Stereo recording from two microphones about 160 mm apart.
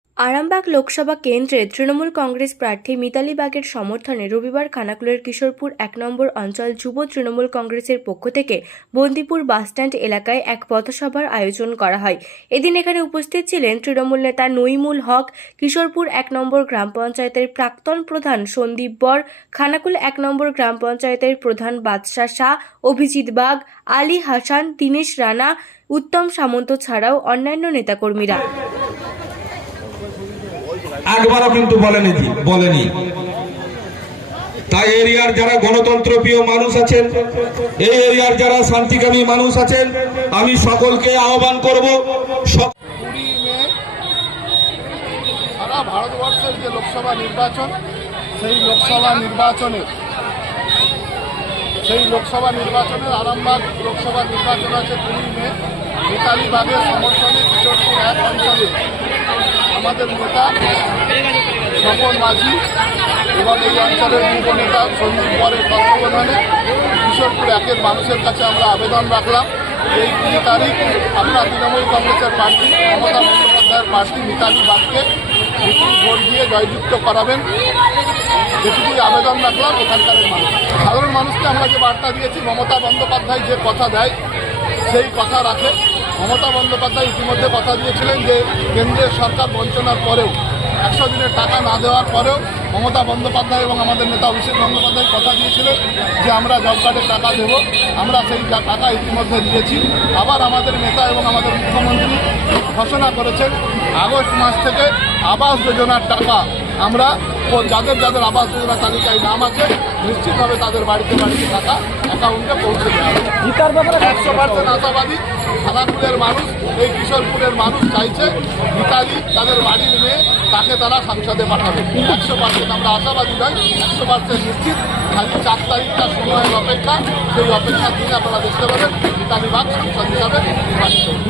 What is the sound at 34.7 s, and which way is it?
A man's voice, 90° right.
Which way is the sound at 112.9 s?
20° left (ahead or behind).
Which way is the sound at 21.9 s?
20° right (ahead or behind).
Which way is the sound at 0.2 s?
20° right (ahead or behind).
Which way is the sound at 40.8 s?
35° right (ahead or behind).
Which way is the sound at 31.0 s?
15° right (ahead or behind).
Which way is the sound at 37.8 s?
50° right (ahead or behind).